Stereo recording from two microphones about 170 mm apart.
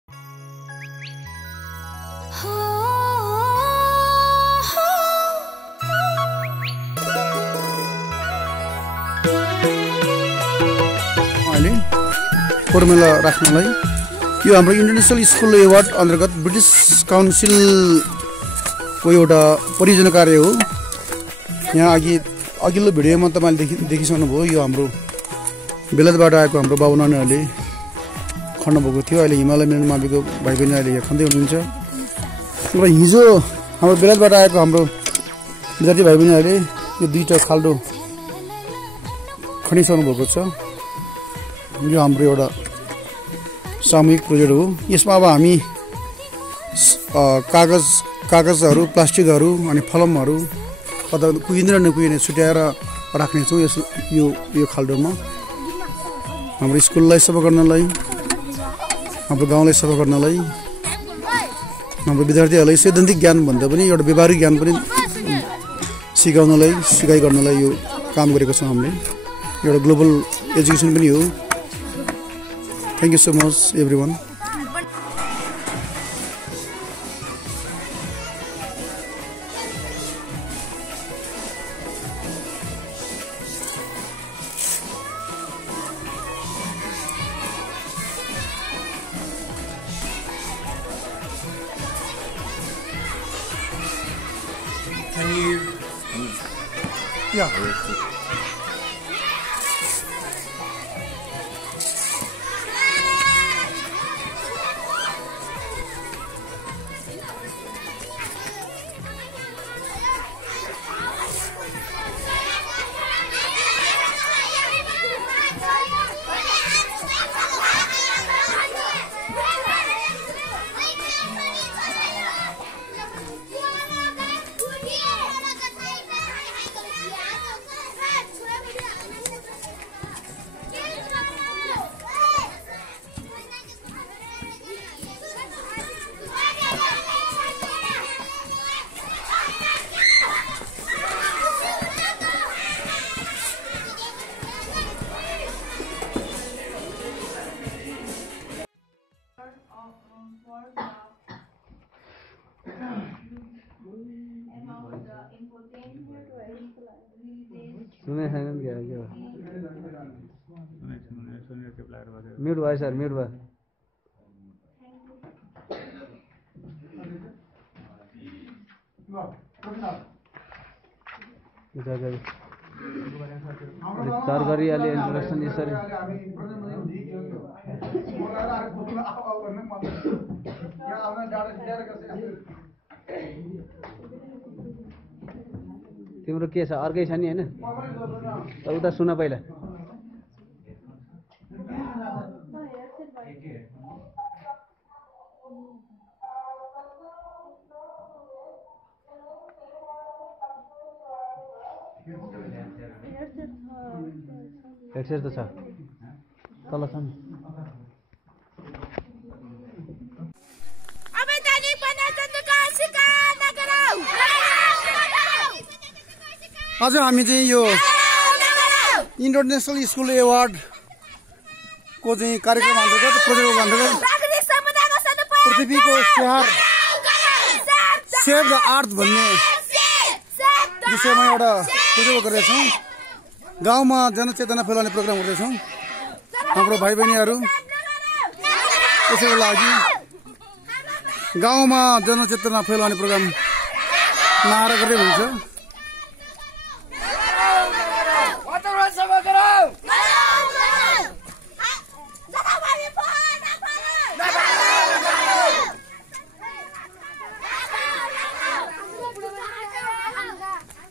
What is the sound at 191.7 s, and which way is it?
Chuckle, 20° left (ahead or behind).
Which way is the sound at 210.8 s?
10° left (ahead or behind).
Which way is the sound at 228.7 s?
10° right (ahead or behind).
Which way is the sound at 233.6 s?
20° right (ahead or behind).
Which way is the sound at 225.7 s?
5° left (ahead or behind).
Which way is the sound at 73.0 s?
5° right (ahead or behind).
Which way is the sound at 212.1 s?
5° left (ahead or behind).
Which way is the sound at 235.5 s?
55° right (ahead or behind).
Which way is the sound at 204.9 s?
Centre (ahead or behind).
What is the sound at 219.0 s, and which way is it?
A man's voice, centre (ahead or behind).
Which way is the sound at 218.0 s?
10° right (ahead or behind).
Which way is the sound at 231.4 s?
10° right (ahead or behind).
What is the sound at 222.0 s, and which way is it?
A man's voice, 10° right (ahead or behind).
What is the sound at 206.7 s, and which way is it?
A man's voice, 20° left (ahead or behind).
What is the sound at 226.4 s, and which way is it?
Speech, 20° right (ahead or behind).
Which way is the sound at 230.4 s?
10° left (ahead or behind).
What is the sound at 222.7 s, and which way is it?
A man's voice, centre (ahead or behind).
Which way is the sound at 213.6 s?
10° right (ahead or behind).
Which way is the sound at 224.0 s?
10° left (ahead or behind).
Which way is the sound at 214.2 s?
Centre (ahead or behind).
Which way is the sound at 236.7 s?
10° right (ahead or behind).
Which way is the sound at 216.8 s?
10° right (ahead or behind).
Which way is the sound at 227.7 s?
10° left (ahead or behind).